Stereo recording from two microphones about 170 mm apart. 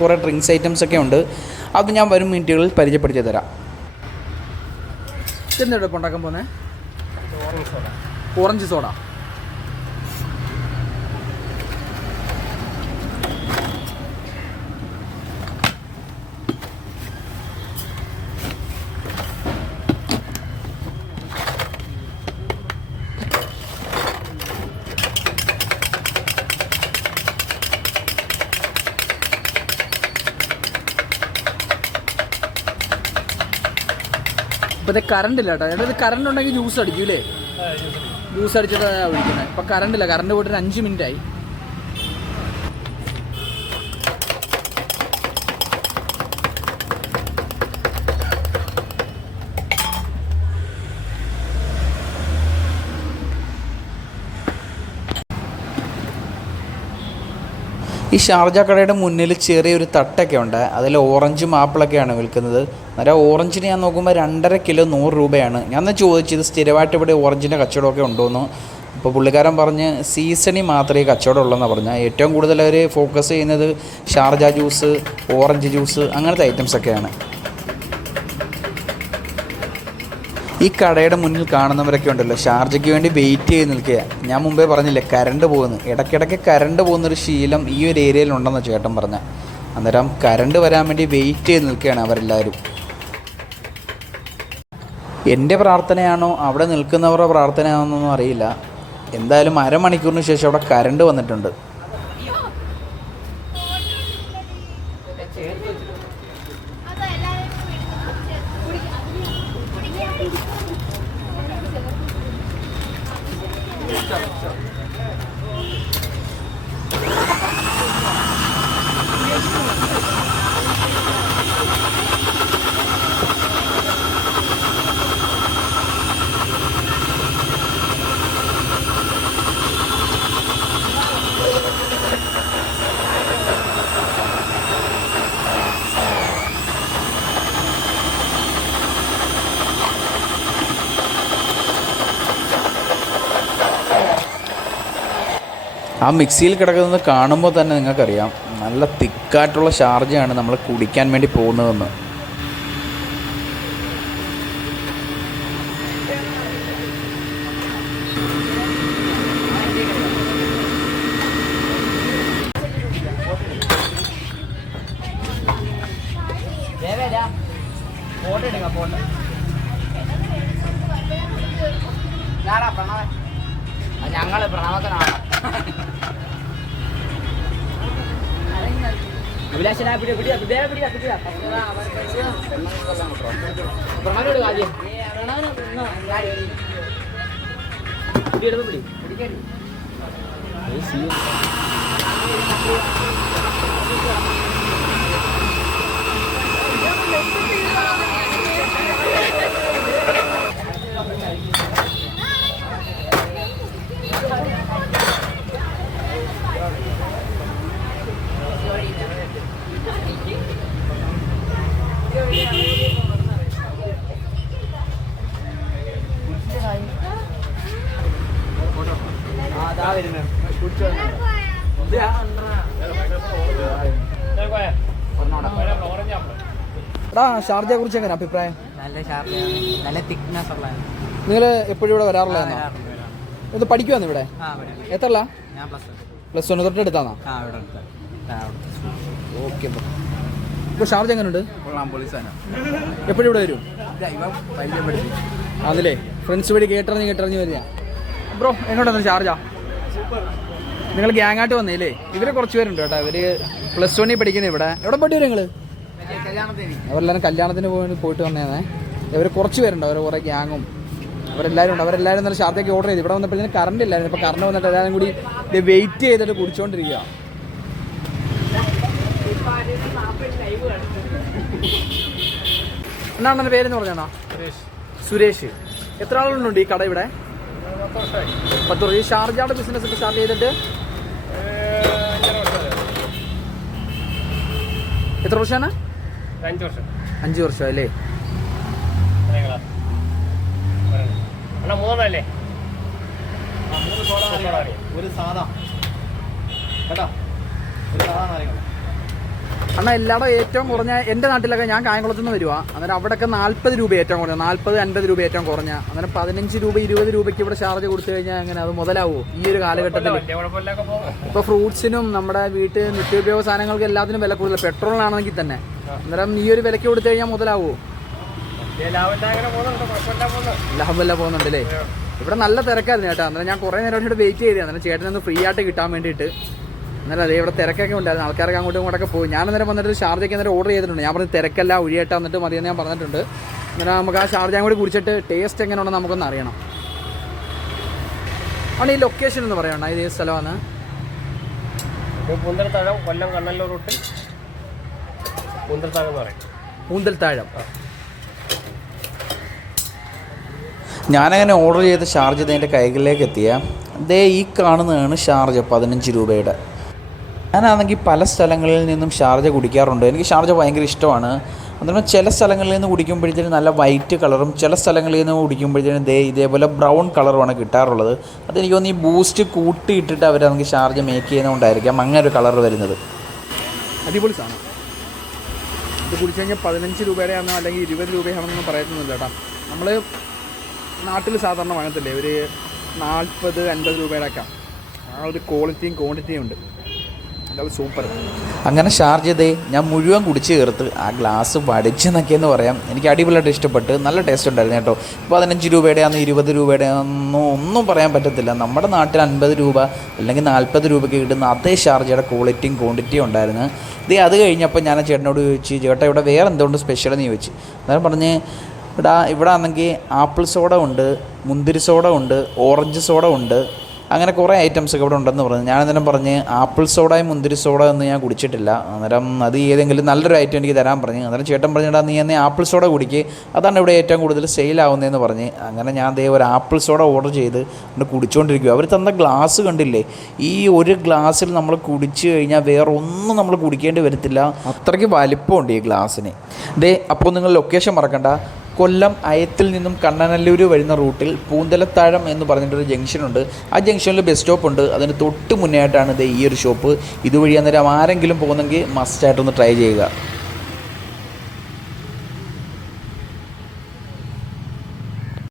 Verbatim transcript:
കുറേ drinks items ഒക്കെ ഉണ്ട്. അത് ഞാൻ വരും മിനിറ്റുകളിൽ പരിചയപ്പെടുത്തി തരാം. എന്താണ് ഇപ്പോൾ ഉണ്ടാക്കാൻ പോകുന്നത്? Orange soda. ഇപ്പോൾ ഇത് കറണ്ട് ഇല്ല കേട്ടോ. ചേട്ടാ ഇത് കറണ്ട് ഉണ്ടെങ്കിൽ ജ്യൂസ് അടിക്കൂലേ? ജ്യൂസ് അടിച്ചിട്ട് ഒഴിക്കുന്നത്. ഇപ്പം കറണ്ട് ഇല്ല. കറണ്ട് പോയിട്ട് അഞ്ച് മിനിറ്റ് ആയി. ഈ ഷാർജ കടയുടെ മുന്നിൽ ചെറിയൊരു തട്ടൊക്കെ ഉണ്ട്. അതിൽ ഓറഞ്ചും ആപ്പിളൊക്കെയാണ് വിൽക്കുന്നത്. അന്നേരം ഓറഞ്ചിന് ഞാൻ നോക്കുമ്പോൾ രണ്ടര കിലോ നൂറ് രൂപയാണ്. ഞാൻ ചോദിച്ചത് സ്ഥിരമായിട്ട് ഇവിടെ ഓറഞ്ചിൻ്റെ കച്ചവടമൊക്കെ ഉണ്ടോയെന്ന്. അപ്പോൾ പുള്ളിക്കാരൻ പറഞ്ഞ് സീസണിൽ മാത്രമേ കച്ചവടം ഉള്ളതെന്നാണ് പറഞ്ഞാൽ. ഏറ്റവും കൂടുതൽ അവർ ഫോക്കസ് ചെയ്യുന്നത് ഷാർജ ജ്യൂസ്, ഓറഞ്ച് ജ്യൂസ് അങ്ങനത്തെ ഐറ്റംസൊക്കെയാണ്. ഈ കടയുടെ മുന്നിൽ കാണുന്നവരൊക്കെ ഉണ്ടല്ലോ, ഷാർജയ്ക്ക് വേണ്ടി വെയിറ്റ് ചെയ്ത് നിൽക്കുക. ഞാൻ മുമ്പേ പറഞ്ഞില്ലേ കറണ്ട് പോകുന്നു. ഇടയ്ക്കിടയ്ക്ക് കറണ്ട് പോകുന്നൊരു ശീലം ഈ ഒരു ഏരിയയിലുണ്ടെന്ന് ചേട്ടൻ പറഞ്ഞ. അന്നേരം കറണ്ട് വരാൻ വേണ്ടി വെയിറ്റ് ചെയ്ത് നിൽക്കുകയാണ് അവരെല്ലാവരും. എൻ്റെ പ്രാർത്ഥനയാണോ അവിടെ നിൽക്കുന്നവരുടെ പ്രാർത്ഥനയാണെന്നൊന്നും അറിയില്ല. എന്തായാലും അരമണിക്കൂറിന് ശേഷം അവിടെ കറണ്ട് വന്നിട്ടുണ്ട്. ആ മിക്സിയിൽ കിടക്കുന്നത് കാണുമ്പോൾ തന്നെ നിങ്ങൾക്കറിയാം നല്ല തിക്കായിട്ടുള്ള ഷാർജയാണ് നമ്മൾ കുടിക്കാൻ വേണ്ടി പോകുന്നതെന്ന്. ഞങ്ങൾ പ്രണവത്തിനാണ് അഭിലാഷനാ പിടിയാ പിടിയാ പിടിയാ പിടിയാ പിടിയാ പ്രണവനോട് ആദ്യം പിടിയെടുത്ത് പിടി പിടിക്കാൻ ഷാർജയെ കുറിച്ച് എങ്ങനെ അഭിപ്രായം? നല്ല ഷാർജ, നല്ല തിക്നെസ് ഉള്ള. നിങ്ങൾ എപ്പോഴും ഇവിടെ വരാറുള്ളതാണോ? ഇത് പഠിക്കുവാന്ന് ഇവിടെ? എത്രല്ല? പ്ലസ് വൺ തൊട്ട് എടുത്താണോ? ഓക്കെ. ഇപ്പോൾ ഷാർജ് എങ്ങനെയുണ്ട്? എപ്പോഴും ഇവിടെ വരും അതല്ലേ? ഫ്രണ്ട്സ് വഴി കേട്ടറിഞ്ഞ് കേട്ടറിഞ്ഞ് വരിക. ബ്രോ എങ്ങോട്ടാണ് ഷാർജാ? നിങ്ങൾ ഗ്യാങ്ങായിട്ട് വന്നേല്ലേ? ഇവര് കുറച്ച് പേരുണ്ട് കേട്ടോ. ഇവര് പ്ലസ് വണ്ണിൽ പഠിക്കുന്നത്. ഇവിടെ എവിടെ പോയിട്ട് വരും നിങ്ങൾ? അവരെല്ലാവരും കല്യാണത്തിന് പോയി പോയിട്ട് വന്നേന്നേ. ഇവർ കുറച്ച് പേരുണ്ട്. അവർ കുറേ ഗ്യാങ്ങും അവരെല്ലാവരും ഉണ്ട്. അവരെല്ലാവരും നല്ല ഷാർജയ്ക്ക് ഓർഡർ ചെയ്തു. ഇവിടെ വന്നപ്പോഴത്തേന് കറണ്ട് ഇല്ലായിരുന്നു. ഇപ്പോൾ കറണ്ട് വന്നിട്ട് എല്ലാവരും കൂടി ഇത് വെയിറ്റ് ചെയ്തിട്ട് കുടിച്ചുകൊണ്ടിരിക്കുക. എന്നാണ് പേരെന്ന് പറഞ്ഞാ? സുരേഷ്. എത്ര ആളുകളുണ്ട് ഈ കട ഇവിടെ? പത്ത് വർഷം. ഈ ഷാർജയുടെ ബിസിനസ് ഒക്കെ സ്റ്റാർട്ട് ചെയ്തിട്ട് എത്ര വർഷമാണ്? അഞ്ച് വർഷം അല്ലേ? അണ്ണാ എല്ലായിടും ഏറ്റവും കുറഞ്ഞ എൻ്റെ നാട്ടിലൊക്കെ ഞാൻ കായംകുളത്ത് നിന്ന് വരുവാ. അന്നേരം അവിടെയൊക്കെ നാൽപ്പത് രൂപ ഏറ്റവും കുറഞ്ഞ, നാൽപ്പത് അൻപത് രൂപ ഏറ്റവും കുറഞ്ഞ. അന്നേരം പതിനഞ്ച് രൂപ ഇരുപത് രൂപയ്ക്ക് ഇവിടെ ചാർജ് കൊടുത്തു കഴിഞ്ഞാൽ എങ്ങനെ അത് മുതലാവുമോ ഈ ഒരു കാലഘട്ടത്തിൽ? ഇപ്പോൾ ഫ്രൂട്ട്സിനും നമ്മുടെ വീട്ടിൽ നിത്യോപയോഗ സാധനങ്ങൾക്ക് എല്ലാത്തിനും വില കൂടുതൽ, പെട്രോളിനാണെങ്കിൽ തന്നെ. അന്നേരം ഈ ഒരു വിലയ്ക്ക് കൊടുത്തു കഴിഞ്ഞാൽ മുതലാവുമോ? ലാഭമല്ല പോകുന്നുണ്ടല്ലേ? ഇവിടെ നല്ല തിരക്കായിരുന്നു ചേട്ടാ. അന്നേരം ഞാൻ കുറേ നേരം ഇവിടെ വെയിറ്റ് ചെയ്തേ. അന്നേരം ചേട്ടനൊന്ന് ഫ്രീ ആയിട്ട് കിട്ടാൻ വേണ്ടിയിട്ട്. അന്നേരം അതേ ഇവിടെ തിരക്കൊക്കെ ഉണ്ടായിരുന്നു. ആൾക്കാരൊക്കെ അങ്ങോട്ടും ഇങ്ങോട്ടൊക്കെ പോയി. ഞാൻ അന്നേരം വന്നിട്ട് ഷാർജയ്ക്ക് അന്നേരം ഓർഡർ ചെയ്തിട്ടുണ്ട്. ഞാൻ പറഞ്ഞ് തിരക്കല്ല ഒഴിയേട്ടാ എന്നിട്ട് മതിയെന്ന് ഞാൻ പറഞ്ഞിട്ടുണ്ട്. അന്നേരം നമുക്ക് ആ ഷാർജയും കൂടി കുടിച്ചിട്ട് ടേസ്റ്റ് എങ്ങനെയുണ്ടെന്ന് നമുക്കൊന്ന് അറിയണം. ആണ് ഈ ലൊക്കേഷൻ എന്ന് പറയണം. ഇത് ഏത് സ്ഥലമാണ്? പൂന്തൽത്താഴം, കൊല്ലം കണ്ണല്ലൂർ റൂട്ട് പൂന്തൽത്താഴം എന്ന് പറയും. പൂന്തൽത്താഴം. ഞാനങ്ങനെ ഓർഡർ ചെയ്ത ഷാർജ എൻ്റെ കൈകളിലേക്ക് എത്തിയ ദേ ഈ കാണുന്നതാണ് ഷാർജ പതിനഞ്ച് രൂപയുടെ. ഞാനാണെങ്കിൽ പല സ്ഥലങ്ങളിൽ നിന്നും ഷാർജ കുടിക്കാറുണ്ട്. എനിക്ക് ഷാർജ ഭയങ്കര ഇഷ്ടമാണ്. അതുകൊണ്ട് ചില സ്ഥലങ്ങളിൽ നിന്ന് കുടിക്കുമ്പോഴത്തേനും നല്ല വൈറ്റ് കളറും ചില സ്ഥലങ്ങളിൽ നിന്ന് കുടിക്കുമ്പോഴത്തേനും ദേ ഇതേപോലെ ബ്രൗൺ കളറുമാണ് കിട്ടാറുള്ളത്. അതെനിക്ക് തോന്നുന്നു ഈ ബൂസ്റ്റ് കൂട്ടിയിട്ടിട്ട് അവരാണെങ്കിൽ ഷാർജ മേക്ക് ചെയ്യുന്നതുകൊണ്ടായിരിക്കാം അങ്ങനെ ഒരു കളർ വരുന്നത്. അടിപൊളി സാധനം. ഇത് കുടിച്ചു കഴിഞ്ഞാൽ പതിനഞ്ച് രൂപയുടെ ആണോ അല്ലെങ്കിൽ ഇരുപത് രൂപയാണെന്നൊന്നും പറയുന്നില്ല കേട്ടോ. നമ്മൾ നാട്ടിൽ സാധാരണ വാങ്ങത്തില്ലേ ഒരു നാൽപ്പത് അൻപത് രൂപയുടെ ഒക്കെ ആ ഒരു ക്വാളിറ്റിയും ക്വാണ്ടിറ്റിയും ഉണ്ട്. സൂപ്പർ. അങ്ങനെ ഷാർജ ദേ ഞാൻ മുഴുവൻ കുടിച്ച് ചേർത്ത് ആ ഗ്ലാസ് വടിച്ചെന്നൊക്കെയെന്ന് പറയാം. എനിക്ക് അടിപൊളിയായിട്ട് ഇഷ്ടപ്പെട്ട് നല്ല ടേസ്റ്റ് ഉണ്ടായിരുന്നു കേട്ടോ. പതിനഞ്ച് രൂപയുടെ ആണെന്ന് ഇരുപത് രൂപയുടെ ആണെന്നോ ഒന്നും പറയാൻ പറ്റത്തില്ല. നമ്മുടെ നാട്ടിൽ അൻപത് രൂപ അല്ലെങ്കിൽ നാൽപ്പത് രൂപയ്ക്ക് കിട്ടുന്ന അതേ ഷാർജയുടെ ക്വാളിറ്റിയും ക്വാണ്ടിറ്റിയും ഉണ്ടായിരുന്നു. ഇത് അത് കഴിഞ്ഞപ്പോൾ ഞാൻ ചേട്ടനോട് ചോദിച്ചു, ചേട്ടാ ഇവിടെ വേറെ എന്തുകൊണ്ട് സ്പെഷ്യലെന്ന് ചോദിച്ചു. അന്നേരം പറഞ്ഞ് ഇവിടെ ഇവിടെ ആണെങ്കിൽ ആപ്പിൾ സോഡ ഉണ്ട്, മുന്തിരി സോഡ ഉണ്ട്, ഓറഞ്ച് സോഡ ഉണ്ട്, അങ്ങനെ കുറേ ഐറ്റംസ് ഒക്കെ ഇവിടെ ഉണ്ടെന്ന് പറഞ്ഞു. ഞാനന്നേരം പറഞ്ഞ് ആപ്പിൾ സോഡയും മുന്തിരി സോഡ ഒന്നും ഞാൻ കുടിച്ചിട്ടില്ല. അന്നേരം അത് ഏതെങ്കിലും നല്ലൊരു ഐറ്റം എനിക്ക് തരാൻ പറഞ്ഞു. അന്നേരം ചേട്ടൻ പറഞ്ഞിട്ടാ നീ എന്നെ ആപ്പിൾ സോഡ കുടിക്കുക, അതാണ് ഇവിടെ ഏറ്റവും കൂടുതൽ സെയിലാവുന്നതെന്ന് പറഞ്ഞ്. അങ്ങനെ ഞാൻ ദേ ഒരു ആപ്പിൾ സോഡ ഓർഡർ ചെയ്ത് ഒന്ന് കുടിച്ചുകൊണ്ടിരിക്കുക. അവർ തന്ന ഗ്ലാസ് കണ്ടില്ലേ? ഈ ഒരു ഗ്ലാസ്സിൽ നമ്മൾ കുടിച്ചു കഴിഞ്ഞാൽ വേറെ ഒന്നും നമ്മൾ കുടിക്കേണ്ടി വരത്തില്ല. അത്രയ്ക്ക് വലിപ്പമുണ്ട് ഈ ഗ്ലാസ്സിന്. ദേ അപ്പോൾ നിങ്ങൾ ലൊക്കേഷൻ മറക്കണ്ട. കൊല്ലം അയത്തിൽ നിന്നും കണ്ണനല്ലൂർ വരുന്ന റൂട്ടിൽ പൂന്തലത്താഴം എന്ന് പറഞ്ഞിട്ടൊരു ജംഗ്ഷനുണ്ട്. ആ ജംഗ്ഷനിൽ ബസ് സ്റ്റോപ്പ് ഉണ്ട്. അതിന് തൊട്ട് മുന്നേ ആയിട്ടാണ് ഇത് ഈ ഒരു ഷോപ്പ്. ഇതുവഴി അന്നേരം ആരെങ്കിലും പോകുന്നെങ്കിൽ മസ്റ്റായിട്ടൊന്ന് ട്രൈ ചെയ്യുക.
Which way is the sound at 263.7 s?
30° left (ahead or behind).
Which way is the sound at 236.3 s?
30° left (ahead or behind).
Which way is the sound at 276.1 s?
15° left (ahead or behind).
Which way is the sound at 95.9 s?
Centre (ahead or behind).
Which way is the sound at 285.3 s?
15° left (ahead or behind).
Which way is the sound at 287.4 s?
15° left (ahead or behind).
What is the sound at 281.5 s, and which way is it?
Sheep, 20° left (ahead or behind).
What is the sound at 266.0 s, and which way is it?
Speech, 25° left (ahead or behind).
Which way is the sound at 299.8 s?
15° left (ahead or behind).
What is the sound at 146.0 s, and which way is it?
Speech, centre (ahead or behind).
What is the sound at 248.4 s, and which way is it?
Speech, 10° left (ahead or behind).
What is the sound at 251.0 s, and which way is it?
Speech, 5° left (ahead or behind).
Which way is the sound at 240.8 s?
20° left (ahead or behind).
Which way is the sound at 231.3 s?
25° left (ahead or behind).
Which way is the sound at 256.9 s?
30° left (ahead or behind).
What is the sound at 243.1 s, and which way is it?
A man's voice, 25° left (ahead or behind).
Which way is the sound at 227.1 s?
10° left (ahead or behind).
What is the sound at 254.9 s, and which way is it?
Speech, 30° left (ahead or behind).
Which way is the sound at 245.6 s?
30° left (ahead or behind).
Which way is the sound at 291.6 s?
10° left (ahead or behind).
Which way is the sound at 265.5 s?
10° left (ahead or behind).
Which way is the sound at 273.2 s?
10° left (ahead or behind).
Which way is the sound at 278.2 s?
20° left (ahead or behind).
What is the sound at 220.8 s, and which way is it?
Speech, centre (ahead or behind).